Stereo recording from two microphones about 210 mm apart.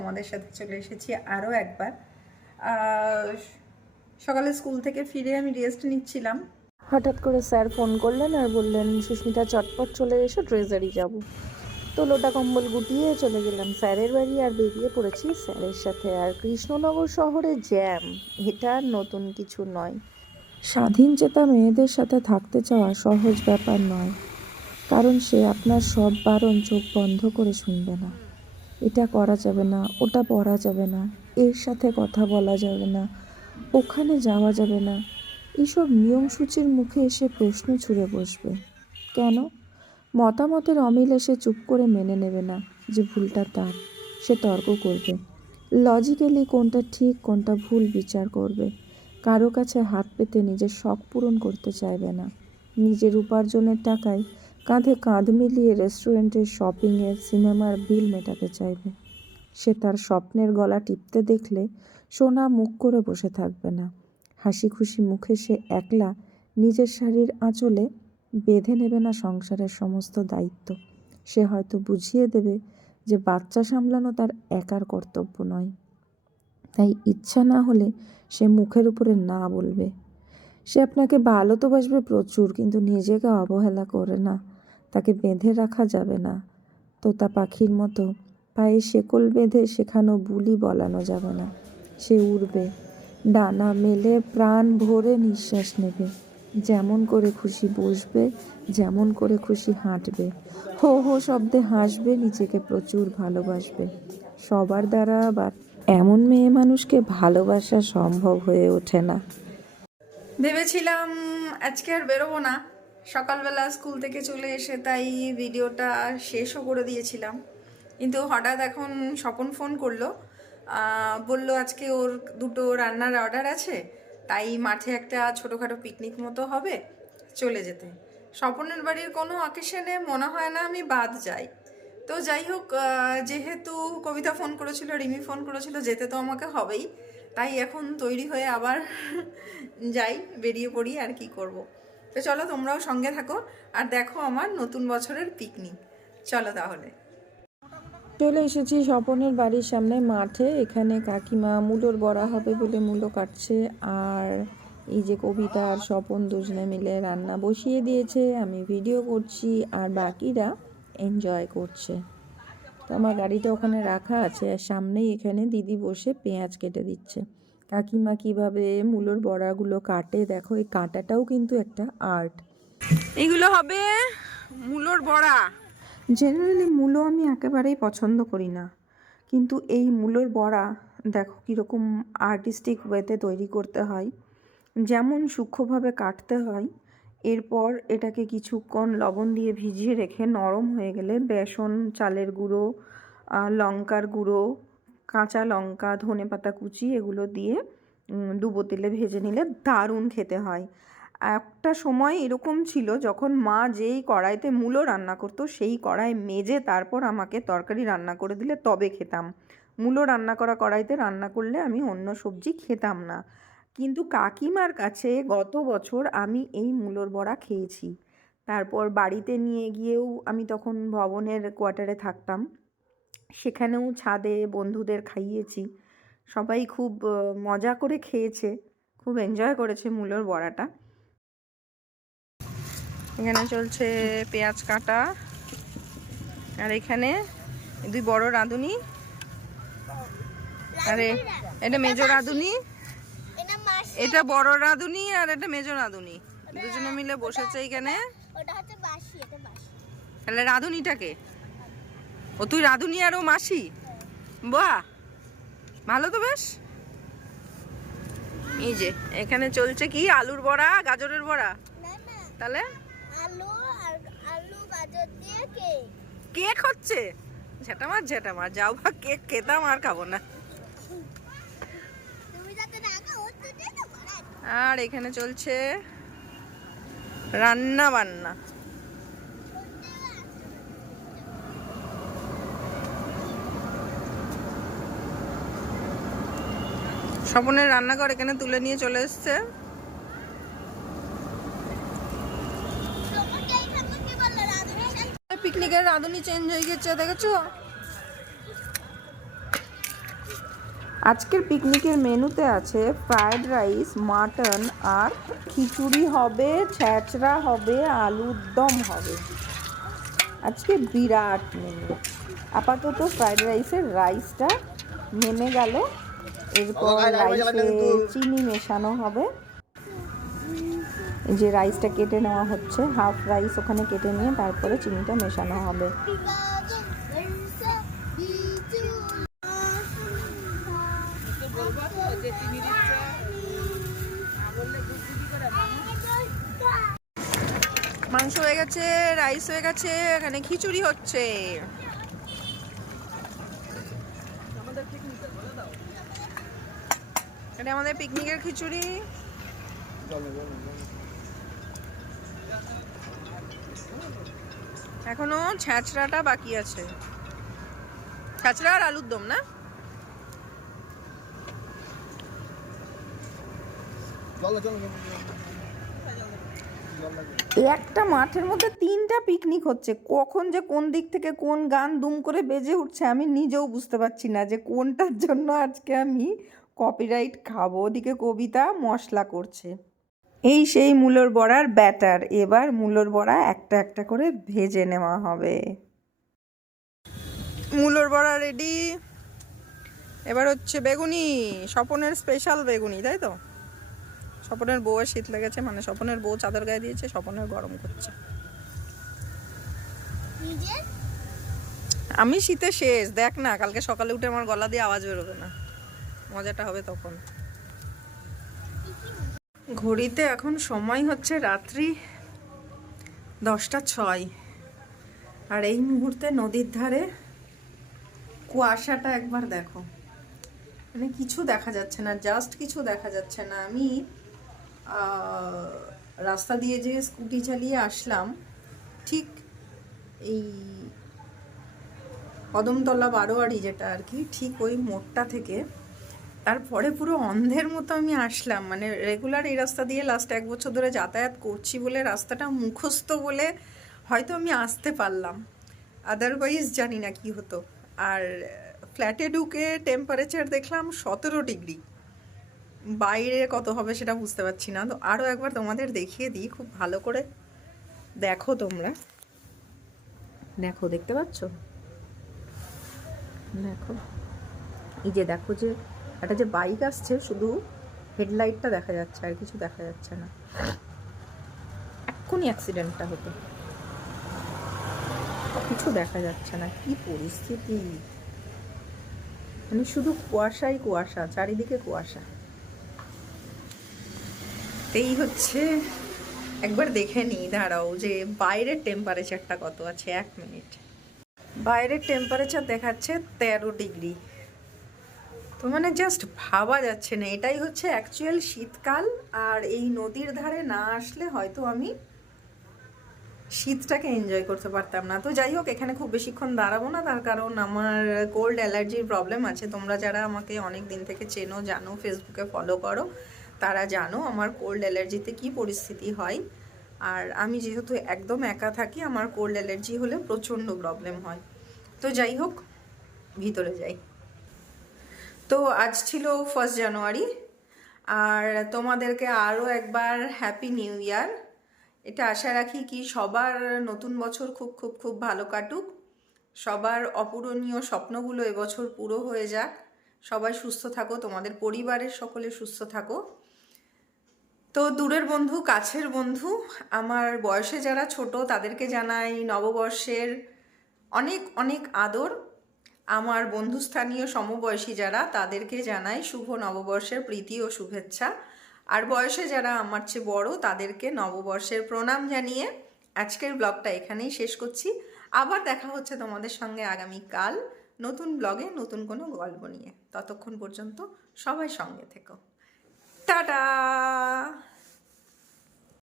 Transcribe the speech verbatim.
তোমাদের সাথে চলে এসেছি আরও একবার। সকালে স্কুল থেকে ফিরে আমি রেস্ট নিচ্ছিলাম, হঠাৎ করে স্যার ফোন করলেন আর বললেন সুস্মিতা চটপট চলে এসো, ট্রেজারি যাব। তো লোটা কম্বল গুটিয়ে চলে গেলাম স্যারের বাড়ি আর বেরিয়ে পড়েছি স্যারের সাথে। আর কৃষ্ণনগর শহরে জ্যাম, এটা নতুন কিছু নয়। স্বাধীন চেতা মেয়েদের সাথে থাকতে চাওয়া সহজ ব্যাপার নয়, কারণ সে আপনার সব বারণ চোখ বন্ধ করে শুনবে না। এটা করা যাবে না, ওটা পরা যাবে না, এর সাথে কথা বলা যাবে না, ওখানে যাওয়া যাবে না, এইসব নিয়মসূচির মুখে এসে প্রশ্ন ছুড়ে বসবে। কেন? মতামতের অমিল এসে চুপ করে মেনে নেবে না যে ভুলটা তার, সে তর্ক করবে, লজিক্যালি কোনটা ঠিক কোনটা ভুল বিচার করবে। কারো কাছে হাত পেতে নিজের শখ পূরণ করতে চাইবে না। নিজের উপার্জনের টাকায় কাঁধে কাঁধ মিলিয়ে রেস্টুরেন্টের, শপিংয়ের, সিনেমার বিল মেটাতে চাইবে। সে তার স্বপ্নের গলা টিপতে দেখলে সোনা মুখ করে বসে থাকবে না। হাসি খুশি মুখে সে একলা নিজের শাড়ির আঁচলে বেঁধে নেবে না সংসারের সমস্ত দায়িত্ব। সে হয়তো বুঝিয়ে দেবে যে বাচ্চা সামলানো তার একার কর্তব্য নয়, তাই ইচ্ছা না হলে সে মুখের উপরে না বলবে। সে আপনাকে ভালো তো বাসবে প্রচুর, কিন্তু নিজেকে অবহেলা করে না। তাকে বেঁধে রাখা যাবে না, তোতা পাখির মতো পায়ে শেকল বেঁধে সেখানেও বুলি বলানো যাবে না। সে উড়বে, ডানা মেলে প্রাণ ভরে নিঃশ্বাস নেবে, যেমন করে খুশি বসবে, যেমন করে খুশি হাঁটবে, হো হো শব্দে হাসবে, নিজেকে প্রচুর ভালোবাসবে। সবার দ্বারা আবার এমন মেয়ে মানুষকে ভালোবাসা সম্ভব হয়ে ওঠে না। ভেবেছিলাম আজকে আর বেরোবো না, সকালবেলা স্কুল থেকে চলে এসে তাই ভিডিওটা শেষও করে দিয়েছিলাম। কিন্তু হঠাৎ এখন স্বপন ফোন করলো, বললো আজকে ওর দুটো রান্নার অর্ডার আছে, তাই মাঠে একটা ছোটোখাটো পিকনিক মতো হবে, চলে যেতে। স্বপনের বাড়ির কোনো অকেশনে মনে হয় না আমি বাদ যাই। তো যাই হোক, যেহেতু কবিতা ফোন করেছিল, রিমি ফোন করেছিল, যেতে তো আমাকে হবেই, তাই এখন তৈরি হয়ে আবার যাই, বেরিয়ে পড়ি, আর কি করব। তো চলো তোমরাও সঙ্গে থাকো আর দেখো আমার নতুন বছরের পিকনিক। চলো তাহলে। চলে এসেছি স্বপনের বাড়ির সামনে মাঠে। এখানে কাকিমা মূলোর বড়া হবে বলে মূলো কাটছে, আর এই যে কবিতা আর স্বপন দুজনে মিলে রান্না বসিয়ে দিয়েছে। আমি ভিডিও করছি আর বাকিরা এনজয় করছে। তো আমার গাড়িটা ওখানে রাখা আছে, আর সামনেই এখানে দিদি বসে পেঁয়াজ কেটে দিচ্ছে। কাকিমা কিভাবে মূলোর বড়াগুলো কাটে দেখো, এই কাটাটাও কিন্তু একটা আর্ট। এইগুলো হবে মূলোর বড়া। জেনারেলি মূলো আমি একেবারেই পছন্দ করি না, কিন্তু এই মূলোর বড়া দেখো কীরকম আর্টিস্টিক ওয়েতে তৈরি করতে হয়, যেমন সূক্ষ্মভাবে কাটতে হয়। এরপর এটাকে কিছুক্ষণ লবণ দিয়ে ভিজিয়ে রেখে নরম হয়ে গেলে বেসন, চালের গুঁড়ো, লঙ্কার গুঁড়ো, কাঁচা লঙ্কা, ধনেপাতা কুচি এগুলো দিয়ে ডুবো তেলে ভেজে নিলে দারুণ খেতে হয়। একটা সময় এরকম ছিল যখন মা যেই কড়াইতে মূলো রান্না করতো সেই কড়াই মেজে তারপর আমাকে তরকারি রান্না করে দিলে তবে খেতাম। মূলো রান্না করা কড়াইতে রান্না করলে আমি অন্য সবজি খেতাম না। কিন্তু কাকিমার কাছে গত বছর আমি এই মূলোর বড়া খেয়েছি। তারপর বাড়িতে নিয়ে গিয়েও, আমি তখন ভবনের কোয়ার্টারে থাকতাম, সেখানেও ছাদে বন্ধুদের খাইয়েছি। সবাই খুব মজা করে খেয়েছে, খুব এনজয় করেছে মূলোর বড়াটা। এখানে চলছে পেঁয়াজ কাটা, আর এখানে দুই বড় রাঁধুনি, আরে এটা মেজো রাঁধুনি, এটা বড় রাঁধুনি আর এটা মেজো রাঁধুনি, দুজনে মিলে বসেছে এইখানে। তাহলে রাঁধুনিটাকে ও, তুই রাঁধুনি আর ও মাসি, বাহ ভালো তো বেশ। এই যে এখানে চলছে কি, আলুর বড়া, গাজরের বড়া, তাহলে আলু আর আলু গাজর দিয়ে কেক কেক হচ্ছে। ঝেটামার ঝেটামার যাও, বা কেক খেতাম আর খাবো না। আর এখানে চলছে রান্না বান্না। স্বপনের রান্নাঘর এখানে তুলে নিয়ে চলে এসছে। পিকনিকের রাঁধুনি চেঞ্জ হয়ে গেছে, দেখেছো? আজকের পিকনিকের মেনুতে আছে ফ্রায়েড রাইস, মাটন আর খিচুড়ি হবে, ছ্যাঁচড়া হবে, আলুর দম হবে। আজকে বিরাট মেনু। আপাতত ফ্রায়েড রাইসের রাইসটা নেমে গেল, এরপর রাইসে চিনি মেশানো হবে। যে রাইসটা কেটে নেওয়া হচ্ছে, হাফ রাইস ওখানে কেটে নিয়ে তারপরে চিনিটা মেশানো হবে। মাংস হয়ে গেছে, রাইস হয়ে গেছে, এখানে খিচুড়ি হচ্ছে। এটা আমাদের পিকনিকের খিচুড়ি। এখনো ছ্যাঁচড়াটা বাকি আছে, ছ্যাঁচড়া আর আলুর দম না। একটা মাঠের মধ্যে তিনটা পিকনিক হচ্ছে, কখন যে কোন দিক থেকে কোন গান দুম করে বেজে উঠছে আমি নিজেও বুঝতে পারছি না যে কোনটার জন্য আজকে আমি কপিরাইট খাবো। ওদিকে কবিতা মশলা করছে। এই সেই মূলোর বড়ার ব্যাটার, এবার মূলোর বড়া একটা একটা করে ভেজে নেওয়া হবে। মূলোর বড়া রেডি। এবার হচ্ছে বেগুনি, স্বপনের স্পেশাল বেগুনি, তাই তো? স্বপনের বউয়ের শীত লেগেছে, মানে স্বপনের বউ চাদর গায়ে দিয়েছে, স্বপনের গরম করছে। আমি শীতে শেষ, দেখ না কালকে সকালে উঠে আমার গলা দিয়ে আওয়াজ বেরোবে না, মজাটা হবে তখন। ঘড়িতে এখন সময় হচ্ছে রাত্রি দশটা ছয়, আর এই মুহূর্তে নদীর ধারে কুয়াশাটা একবার দেখো, মানে কিছু দেখা যাচ্ছে না, জাস্ট কিছু দেখা যাচ্ছে না। আমি রাস্তা দিয়ে যে স্কুটি চালিয়ে আসলাম, ঠিক এই কদমতলা বারোয়ারি যেটা আর কি, ঠিক ওই মোড়টা থেকে তারপরে পুরো অন্ধের মতো আমি আসলাম। মানে রেগুলার এই রাস্তা দিয়ে লাস্ট এক বছর ধরে যাতায়াত করছি বলে, রাস্তাটা মুখস্থ বলে হয়তো আমি আসতে পারলাম, আদারওয়াইজ জানি না কি হতো। আর ফ্ল্যাটে ঢুকে টেম্পারেচার দেখলাম সতেরো ডিগ্রি, বাইরে কত হবে সেটা বুঝতে পারছি না। তো আরও একবার তোমাদের দেখিয়ে দিই, খুব ভালো করে দেখো তোমরা, দেখো দেখতে পাচ্ছ, দেখো এই যে দেখো যে একটা যে বাইক আসছে, শুধু হেডলাইটটা দেখা যাচ্ছে, আর কিছু দেখা যাচ্ছে না। এক্ষুনি অ্যাক্সিডেন্টটা হতো, কিছু দেখা যাচ্ছে না। কি পরিস্থিতি, মানে শুধু কুয়াশাই কুয়াশা, চারিদিকে কুয়াশা। এই হচ্ছে, একবার দেখে নিই দাঁড়াও যে বাইরের টেম্পারেচারটা কত আছে। এক মিনিট, বাইরের টেম্পারেচার দেখাচ্ছে তেরো ডিগ্রি। তো মানে জাস্ট ভাবা যাচ্ছে না, এটাই হচ্ছে অ্যাকচুয়াল শীতকাল। আর এই নদীর ধারে না আসলে হয়তো আমি শীতটাকে এনজয় করতে পারতাম না। তো যাই হোক, এখানে খুব বেশিক্ষণ দাঁড়াবো না, তার কারণ আমার কোল্ড অ্যালার্জির প্রবলেম আছে। তোমরা যারা আমাকে অনেক দিন থেকে চেনো, জানো, ফেসবুকে ফলো করো, তারা জানো আমার কোল্ড অ্যালার্জিতে কি পরিস্থিতি হয়। আর আমি যেহেতু একদম একা থাকি, আমার কোল্ড অ্যালার্জি হলে প্রচণ্ড প্রবলেম হয়। তো যাই হোক, ভিতরে যাই। তো আজ ছিল ফার্স্ট জানুয়ারি, আর তোমাদেরকে আরও একবার হ্যাপি নিউ ইয়ার। এটা আশা রাখি কি সবার নতুন বছর খুব খুব খুব ভালো কাটুক, সবার অপূরণীয় স্বপ্নগুলো এবছর পুরো হয়ে যাক, সবাই সুস্থ থাকো, তোমাদের পরিবারের সকলে সুস্থ থাকো। তো দূরের বন্ধু, কাছের বন্ধু, আমার বয়সে যারা ছোট তাদেরকে জানাই নববর্ষের অনেক অনেক আদর। আমার বন্ধুস্থানীয় সমবয়সী যারা, তাদেরকে জানাই শুভ নববর্ষের প্রীতি ও শুভেচ্ছা। আর বয়সে যারা আমার চেয়ে বড়, তাদেরকে নববর্ষের প্রণাম জানিয়ে আজকের ব্লগটা এখানেই শেষ করছি। আবার দেখা হচ্ছে তোমাদের সঙ্গে আগামীকাল নতুন ব্লগে নতুন কোনো গল্প নিয়ে। ততক্ষণ পর্যন্ত সবাই সঙ্গে থেকো। টাটা।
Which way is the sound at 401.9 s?
5° right (ahead or behind).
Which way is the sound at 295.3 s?
25° right (ahead or behind).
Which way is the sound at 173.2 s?
5° left (ahead or behind).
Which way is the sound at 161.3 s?
25° right (ahead or behind).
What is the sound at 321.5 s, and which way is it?
Stir, centre (ahead or behind).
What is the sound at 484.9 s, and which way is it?
A woman's voice, centre (ahead or behind).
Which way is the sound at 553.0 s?
Centre (ahead or behind).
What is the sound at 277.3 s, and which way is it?
Speech, 5° left (ahead or behind).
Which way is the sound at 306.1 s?
Centre (ahead or behind).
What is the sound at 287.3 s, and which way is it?
Speech, 10° left (ahead or behind).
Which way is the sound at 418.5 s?
15° right (ahead or behind).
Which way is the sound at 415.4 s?
10° right (ahead or behind).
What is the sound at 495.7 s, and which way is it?
A woman's voice, centre (ahead or behind).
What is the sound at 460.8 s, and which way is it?
Speech, 30° left (ahead or behind).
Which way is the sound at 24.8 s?
20° right (ahead or behind).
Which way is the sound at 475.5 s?
10° left (ahead or behind).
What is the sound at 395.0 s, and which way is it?
Speech, 10° right (ahead or behind).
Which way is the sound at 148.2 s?
25° right (ahead or behind).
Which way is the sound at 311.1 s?
10° left (ahead or behind).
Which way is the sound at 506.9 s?
10° right (ahead or behind).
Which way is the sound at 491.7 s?
5° left (ahead or behind).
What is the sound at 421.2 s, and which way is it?
A woman's voice, 15° right (ahead or behind).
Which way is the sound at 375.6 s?
5° left (ahead or behind).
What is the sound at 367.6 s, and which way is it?
Speech, 20° right (ahead or behind).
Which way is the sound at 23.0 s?
20° right (ahead or behind).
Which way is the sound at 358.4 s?
Centre (ahead or behind).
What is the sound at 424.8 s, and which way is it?
Speech, 20° right (ahead or behind).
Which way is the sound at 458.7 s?
40° left (ahead or behind).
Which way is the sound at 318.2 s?
Centre (ahead or behind).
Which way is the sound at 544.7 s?
Centre (ahead or behind).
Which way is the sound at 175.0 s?
45° right (ahead or behind).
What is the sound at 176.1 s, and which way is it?
A woman's voice, 15° right (ahead or behind).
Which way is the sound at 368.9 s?
15° right (ahead or behind).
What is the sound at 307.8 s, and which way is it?
Speech, 10° left (ahead or behind).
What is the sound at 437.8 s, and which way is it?
A woman's voice, centre (ahead or behind).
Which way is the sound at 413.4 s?
Centre (ahead or behind).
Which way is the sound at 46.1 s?
20° right (ahead or behind).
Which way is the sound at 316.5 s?
45° left (ahead or behind).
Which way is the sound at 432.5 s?
20° right (ahead or behind).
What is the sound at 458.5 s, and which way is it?
Speech, 25° left (ahead or behind).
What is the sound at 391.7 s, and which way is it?
Speech, 10° right (ahead or behind).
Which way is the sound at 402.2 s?
5° right (ahead or behind).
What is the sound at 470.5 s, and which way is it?
Roaring cats, 5° right (ahead or behind).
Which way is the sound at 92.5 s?
15° right (ahead or behind).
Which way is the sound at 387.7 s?
5° left (ahead or behind).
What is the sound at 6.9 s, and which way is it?
Speech, 15° right (ahead or behind).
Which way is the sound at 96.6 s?
15° right (ahead or behind).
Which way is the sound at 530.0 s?
Centre (ahead or behind).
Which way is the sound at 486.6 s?
Centre (ahead or behind).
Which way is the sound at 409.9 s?
Centre (ahead or behind).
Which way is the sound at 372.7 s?
15° right (ahead or behind).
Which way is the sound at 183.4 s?
15° right (ahead or behind).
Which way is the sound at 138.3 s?
Centre (ahead or behind).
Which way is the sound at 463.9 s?
10° right (ahead or behind).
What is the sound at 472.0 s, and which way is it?
Speech, centre (ahead or behind).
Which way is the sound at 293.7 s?
50° left (ahead or behind).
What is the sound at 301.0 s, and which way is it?
Speech, 15° right (ahead or behind).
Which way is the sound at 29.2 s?
20° right (ahead or behind).